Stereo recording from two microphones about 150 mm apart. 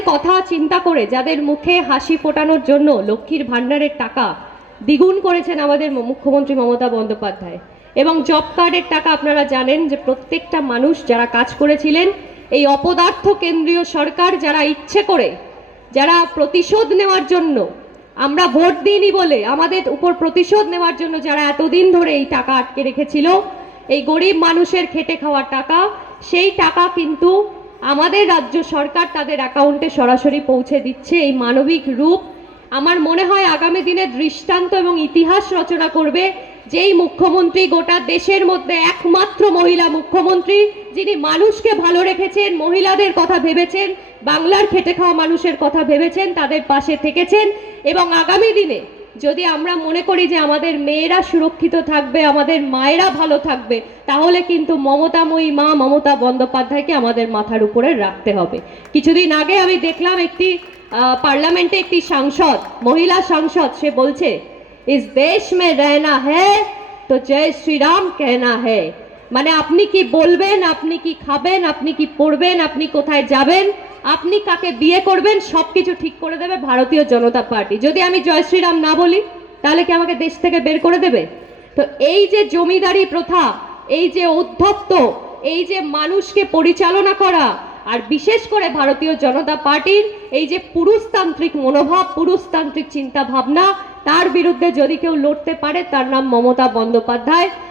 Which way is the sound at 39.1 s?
45° right (ahead or behind).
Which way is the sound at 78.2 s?
45° right (ahead or behind).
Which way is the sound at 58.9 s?
45° right (ahead or behind).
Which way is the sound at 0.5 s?
45° right (ahead or behind).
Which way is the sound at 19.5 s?
50° right (ahead or behind).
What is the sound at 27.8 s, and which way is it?
A woman's voice, 45° right (ahead or behind).